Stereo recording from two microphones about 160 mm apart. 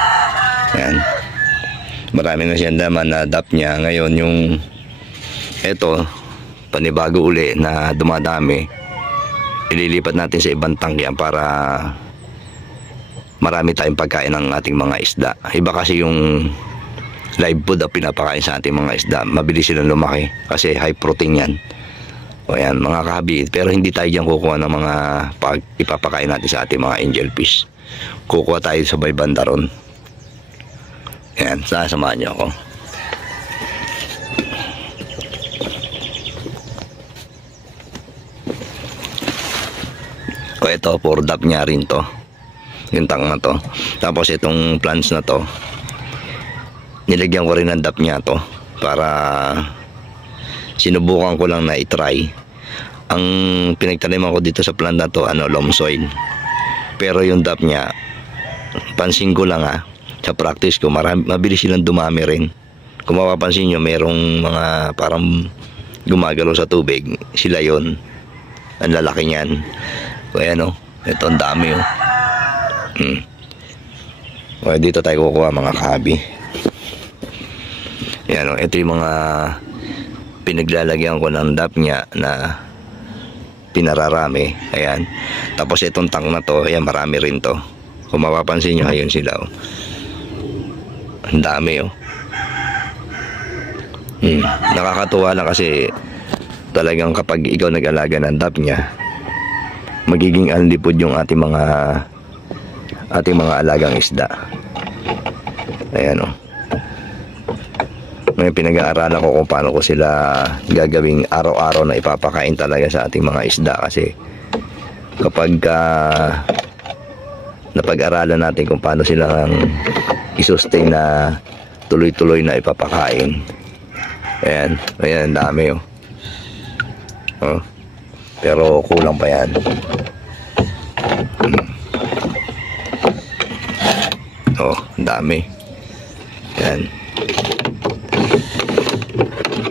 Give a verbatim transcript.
Yan. Marami na siyang laman na adapt niya. Ngayon yung eto, panibago uli na dumadami, ililipat natin sa ibang tangkihan para marami tayong pagkain ng ating mga isda. Iba kasi yung live food ang pinapakain sa ating mga isda. Mabilis silang lumaki kasi high protein yan. O yan mga kahabi, pero hindi tayo dyan kukuha ng mga pag ipapakain natin sa ating mga angel fish. Kukuha tayo sa may banda ron. Yan, sasamahan niyo ako. O ito, for dap niya rin to, yung tang na to. Tapos itong plants na to, nilagyan ko rin ng dap niya to para sinubukan ko lang na itry. Ang pinagtaniman ko dito sa plant na to, ano, loam soil. Pero yung dap niya, pansin ko lang ha, sa practice ko, marami, mabilis silang dumami rin. Kung mapapansin nyo, merong mga parang gumagalaw sa tubig. Sila yon, ang lalaki niyan. Kaya no, ito ang dami oh. Hmm. Okay, dito tayo kukuha mga kahabi. Yan oh, ito yung mga pinaglalagyan ko ng dap niya na pinararami. Ayan. Tapos itong tank na to, ayan, marami rin to. Kung mapapansin nyo, ayun sila oh. Ang dami oh. Hmm. Nakakatuwa lang kasi talagang kapag ikaw nag-alaga ng dap niya, magiging anlipod yung ating mga ating mga alagang isda. Ayan oh. May pinag-aaralan ko kung paano ko sila gagawing araw-araw na ipapakain talaga sa ating mga isda, kasi kapag uh, napag-aralan natin kung paano silang i-sustain na tuloy-tuloy na ipapakain. Ayan, ayan, dami oh. Oh. Pero kulang pa yan. Hmm. Oh, dami. Ayan.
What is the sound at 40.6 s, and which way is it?
Speech, 10° left (ahead or behind).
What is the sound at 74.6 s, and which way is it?
Speech, 35° left (ahead or behind).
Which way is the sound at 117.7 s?
10° left (ahead or behind).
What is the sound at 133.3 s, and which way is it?
Wood, 20° left (ahead or behind).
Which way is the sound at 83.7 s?
30° left (ahead or behind).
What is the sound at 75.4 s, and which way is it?
Speech, 10° left (ahead or behind).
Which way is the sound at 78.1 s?
5° left (ahead or behind).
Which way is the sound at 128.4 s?
10° left (ahead or behind).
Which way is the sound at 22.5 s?
15° left (ahead or behind).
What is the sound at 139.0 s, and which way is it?
Sewing machine, 10° left (ahead or behind).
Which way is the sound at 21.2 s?
30° left (ahead or behind).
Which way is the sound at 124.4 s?
10° left (ahead or behind).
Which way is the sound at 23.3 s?
Centre (ahead or behind).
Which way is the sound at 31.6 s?
10° left (ahead or behind).